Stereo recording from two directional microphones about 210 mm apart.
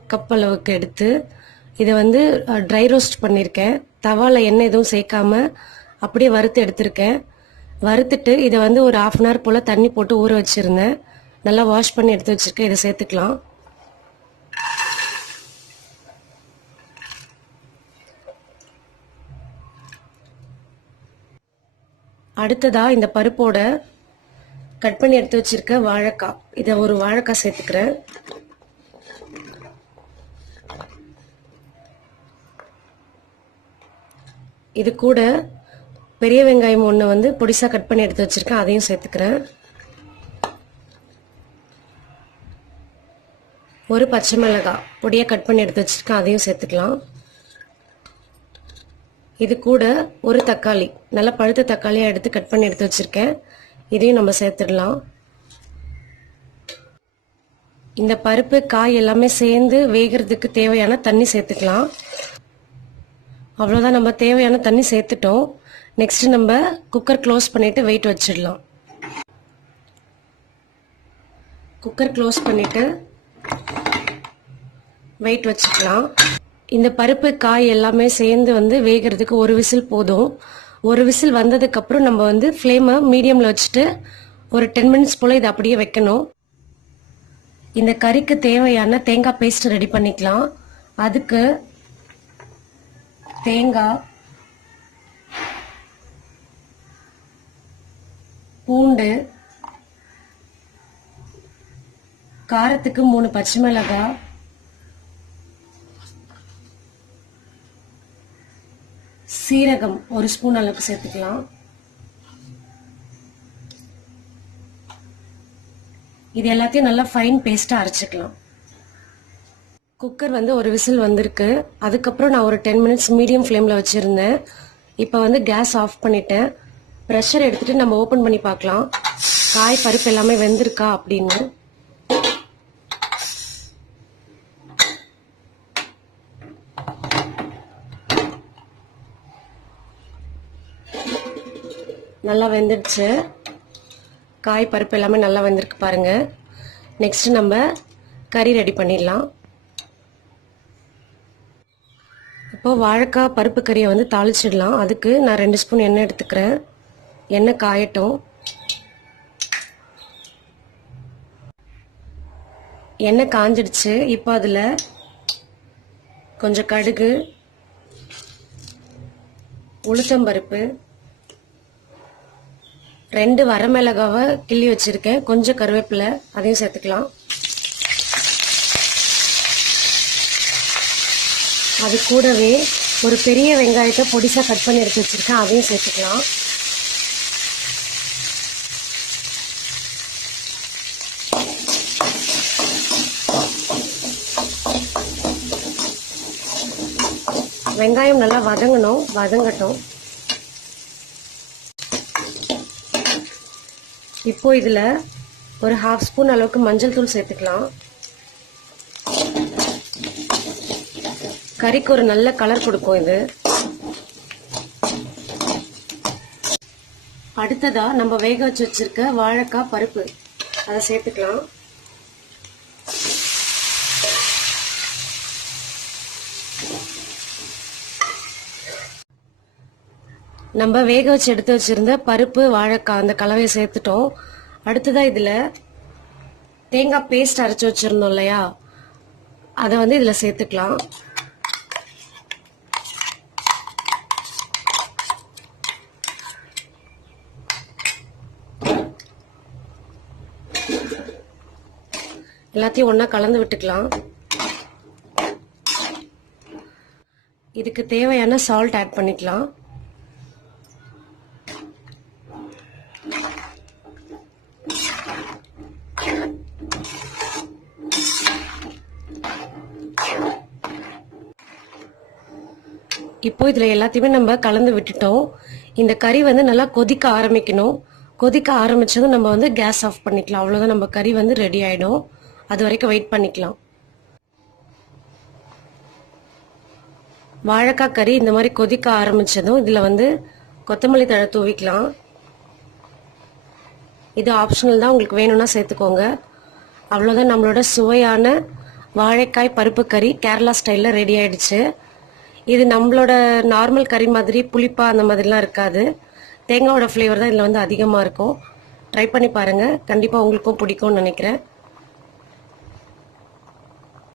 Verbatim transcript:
Cup அளவுக்கு எடுத்து இதை வந்து ட்ரை ரோஸ்ட் பண்ணியிருக்கேன். தவாவில் எண்ணெய் எதுவும் சேர்க்காம அப்படியே வறுத்து எடுத்திருக்கேன். வறுத்துட்டு இதை வந்து ஒரு ஹாஃப் அன் ஹவர் போல் தண்ணி போட்டு ஊற வச்சுருந்தேன். நல்லா வாஷ் பண்ணி எடுத்து வச்சுருக்கேன். இதை சேர்த்துக்கலாம். அடுத்ததா இந்த பருப்போட கட் பண்ணி எடுத்து வச்சிருக்க வாழைக்காய், இதை ஒரு வாழைக்காய் சேர்த்துக்கிறேன். இது கூட பெரிய வெங்காயம் ஒன்று வந்து பொடிசா கட் பண்ணி எடுத்து வச்சிருக்கேன், அதையும் சேர்த்துக்கிறேன். ஒரு பச்சை மிளகாய் பொடியா கட் பண்ணி எடுத்து வச்சிருக்கேன், அதையும் சேர்த்துக்கலாம். இது கூட ஒரு தக்காளி, நல்லா பழுத்த தக்காளியா எடுத்து கட் பண்ணி எடுத்து வச்சிருக்கேன், இதையும் நம்ம சேர்த்துடலாம். இந்த பருப்பு காய் எல்லாமே சேர்ந்து வேகிறதுக்கு தேவையான தண்ணி சேர்த்துக்கலாம். அவ்வளோதான், நம்ம தேவையான தண்ணி சேர்த்துட்டோம். நெக்ஸ்ட் நம்ம குக்கர் க்ளோஸ் பண்ணிட்டு வெயிட் வச்சிடலாம். குக்கர் க்ளோஸ் பண்ணிட்டு வெயிட் வச்சுக்கலாம். இந்த பருப்பு காய் எல்லாமே சேர்ந்து வந்து வேகிறதுக்கு ஒரு விசில் போதும். ஒரு விசில் வந்ததுக்கு அப்புறம் நம்ம வந்து ஃப்ளேமை மீடியம்ல வச்சுட்டு ஒரு டென் மினிட்ஸ் போல இதை அப்படியே வைக்கணும். இந்த கறிக்கு தேவையான தேங்காய் பேஸ்ட் ரெடி பண்ணிக்கலாம். அதுக்கு தேங்காய், பூண்டு, காரத்துக்கு மூணு பச்சை மிளகாய், சீரகம் ஒரு ஸ்பூன் அளவுக்கு சேர்த்துக்கலாம். இது எல்லாத்தையும் நல்லா ஃபைன் பேஸ்டா அரைச்சிக்கலாம். குக்கர் வந்து ஒரு விசில் வந்திருக்கு. அதுக்கப்புறம் நான் ஒரு டென் மினிட்ஸ் மீடியம் ஃப்ளேம்ல வச்சிருந்தேன். இப்போ வந்து கேஸ் ஆஃப் பண்ணிட்டேன். ப்ரெஷர் எடுத்துட்டு நம்ம ஓபன் பண்ணி பார்க்கலாம் காய் பருப்பு எல்லாமே வெந்திருக்கா அப்படின்னு. நல்லா வெந்துடுச்சு. காய் பருப்பு எல்லாமே நல்லா வெந்திருக்கு பாருங்க. நெக்ஸ்ட் நம்ம கறி ரெடி பண்ணிடலாம். இப்போ வாழைக்காய் பருப்பு கறியை வந்து தாளிச்சிடலாம். அதுக்கு நான் ரெண்டு ஸ்பூன் எண்ணெய் எடுத்துக்கிறேன். எண்ணெய் காயட்டும். எண்ணெய் காஞ்சிடுச்சு. இப்போ அதில் கொஞ்சம் கடுகு, உளுத்தம்பருப்பு, ரெண்டு வரமிளகாவை கிள்ளி வச்சிருக்கேன். கொஞ்சம் கருவேப்பிலை அதையும் சேர்த்துக்கலாம். அது கூடவே ஒரு பெரிய வெங்காயத்தை பொடிசா கட் பண்ணி எடுத்து வச்சிருக்கேன், அதையும் சேர்த்துக்கலாம். வெங்காயம் நல்லா வதங்கணும், வதங்கட்டும். இப்போ இதுல ஒரு ஹாஃப் ஸ்பூன் அளவுக்கு மஞ்சள் தூள் சேர்த்துக்கலாம். கறிக்கு ஒரு நல்ல கலர் கொடுக்கும் இது. அடுத்ததா நம்ம வேக வச்சு வச்சிருக்க வாழைக்காய் பருப்பு அதை சேர்த்துக்கலாம். நம்ம வேக வச்சு எடுத்து வச்சிருந்த பருப்பு வாழைக்காய் அந்த கலவையை சேர்த்துட்டோம். அடுத்ததா இதுல தேங்காய் பேஸ்ட் அரைச்சு வச்சிருந்தோம் இல்லையா, அதை வந்து இதுல சேர்த்துக்கலாம். எல்லாத்தையும் ஒன்னா கலந்து விட்டுக்கலாம். இதுக்கு தேவையான சால்ட் ஆட் பண்ணிக்கலாம். இப்போ இதுல எல்லாத்தையுமே நம்ம கலந்து விட்டுட்டோம். இந்த கறி வந்து நல்லா கொதிக்க ஆரம்பிக்கணும். கொதிக்க ஆரம்பிச்சதும் நம்ம வந்து கேஸ் ஆஃப் பண்ணிக்கலாம். அவ்வளவுதான், நம்ம கறி வந்து ரெடி ஆயிடும். அது வரைக்கும் வெயிட் பண்ணிக்கலாம். வாழைக்காய் கறி இந்த மாதிரி கொதிக்க ஆரம்பிச்சதும் இதுல வந்து கொத்தமல்லி தழை தூவிக்கலாம். இது ஆப்ஷனல் தான், உங்களுக்கு வேணும்னா சேர்த்துக்கோங்க. அவ்வளவுதான், நம்மளோட சுவையான வாழைக்காய் பருப்பு கறி கேரளா ஸ்டைல்ல ரெடி ஆயிடுச்சு. இது நம்மளோட நார்மல் கறி மாதிரி புளிப்பா அந்த மாதிரிலாம் இருக்காது. தேங்காயோட ஃப்ளேவர் தான் இதுல வந்து அதிகமா இருக்கும். ட்ரை பண்ணி பாருங்க, கண்டிப்பா உங்களுக்கும் பிடிக்கும்னு நினைக்கிறேன்.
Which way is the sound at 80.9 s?
40° right (ahead or behind).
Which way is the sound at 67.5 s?
45° right (ahead or behind).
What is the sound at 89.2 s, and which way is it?
A woman's voice, 40° left (ahead or behind).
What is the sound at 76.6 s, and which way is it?
A woman's voice, 40° right (ahead or behind).